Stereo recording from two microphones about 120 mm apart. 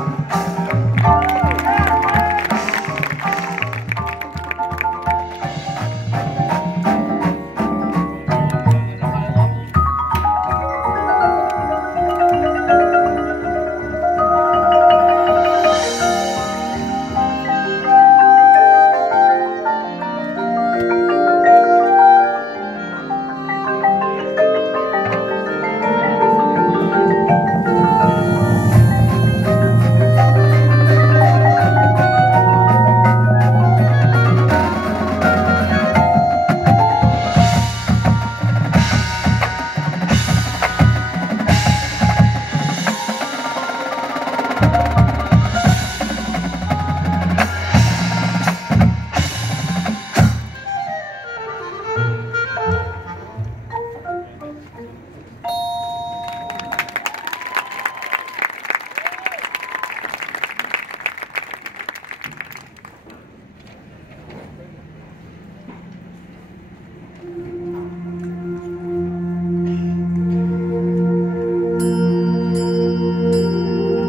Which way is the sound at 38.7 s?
Centre (ahead or behind).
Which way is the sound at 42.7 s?
15° right (ahead or behind).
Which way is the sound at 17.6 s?
25° right (ahead or behind).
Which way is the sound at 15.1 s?
Centre (ahead or behind).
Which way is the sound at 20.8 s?
30° right (ahead or behind).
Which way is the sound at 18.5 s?
30° right (ahead or behind).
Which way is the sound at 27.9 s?
30° right (ahead or behind).